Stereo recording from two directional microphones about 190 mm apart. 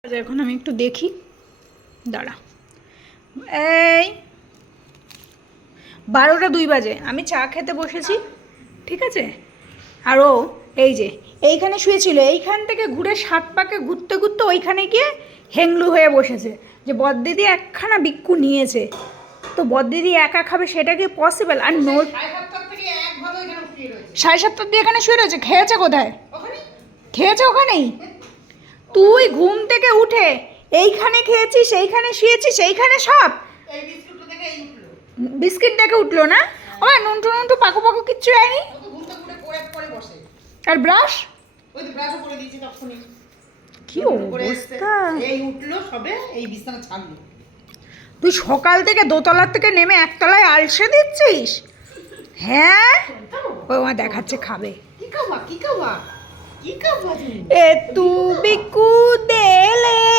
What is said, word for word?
এখন আমি একটু দেখি, দাঁড়া। এই বারোটা দুই বাজে আমি চা খেতে বসেছি, ঠিক আছে? আর ও এই যে এইখানে শুয়েছিল, এইখান থেকে ঘুরে সাত পাকে ঘুরতে ঘুরতে ওইখানে গিয়ে হেংলু হয়ে বসেছে যে বড়দিদি একখানা বিক্কু নিয়েছে। তো বড়দিদি একা খাবে সেটা কি পসিবল? আর নোট সাড়ে সাতটার দিয়ে এখানে শুয়ে রয়েছে। খেয়েছে কোথায়? খেয়েছে ওখানেই। তুই ঘুম থেকে উঠে এইখানে খেয়েছিস, এইখানে শুয়েছিস, এইখানে সব বিস্কিট দেখে উঠলো না? আমার নুনটু নুনটু পাকু পাকু কিচ্ছু হয়নি। আর ব্রাশ কি অবস্থা, এই উঠলো সবে, এই বিছানা ছাড়লো। তুই সকাল থেকে দোতলার থেকে নেমে একতলায় আলসে দিচ্ছিস? হ্যাঁ, ওই মা দেখাচ্ছে খাবে। কি খাবা কি খাবা কি খাবা? এ তু বিকু দেলে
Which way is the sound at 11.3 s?
15° right (ahead or behind).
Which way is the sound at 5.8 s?
Centre (ahead or behind).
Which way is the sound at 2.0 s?
Centre (ahead or behind).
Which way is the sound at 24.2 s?
5° right (ahead or behind).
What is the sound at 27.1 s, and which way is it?
A child's voice, 10° right (ahead or behind).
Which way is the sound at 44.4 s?
15° left (ahead or behind).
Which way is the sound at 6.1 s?
15° left (ahead or behind).